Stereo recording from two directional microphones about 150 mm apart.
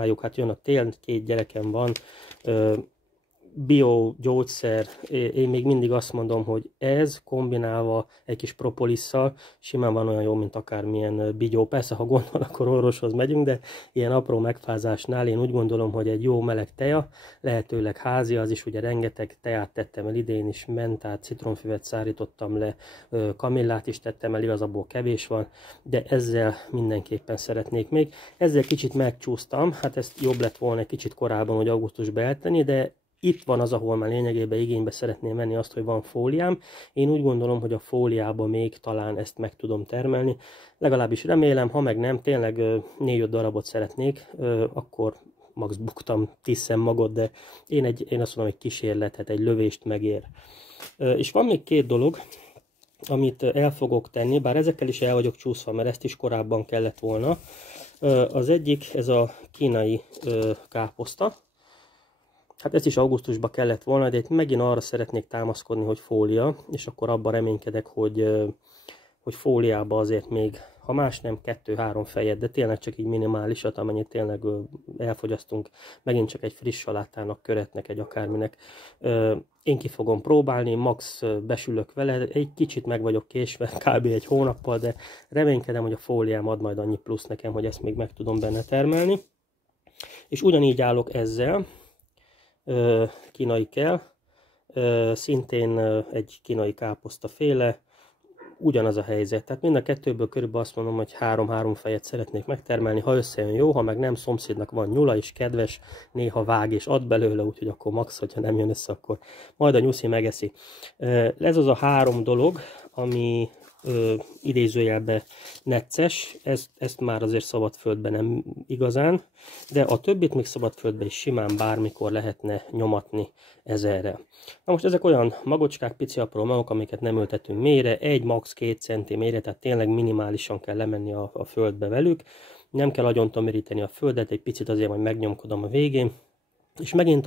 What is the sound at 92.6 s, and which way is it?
Speech, 35° left (ahead or behind).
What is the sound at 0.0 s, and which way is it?
Speech, 35° left (ahead or behind).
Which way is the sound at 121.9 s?
35° left (ahead or behind).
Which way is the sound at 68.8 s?
35° left (ahead or behind).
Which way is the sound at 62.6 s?
30° left (ahead or behind).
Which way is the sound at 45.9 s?
30° left (ahead or behind).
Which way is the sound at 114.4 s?
45° left (ahead or behind).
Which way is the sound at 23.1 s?
30° left (ahead or behind).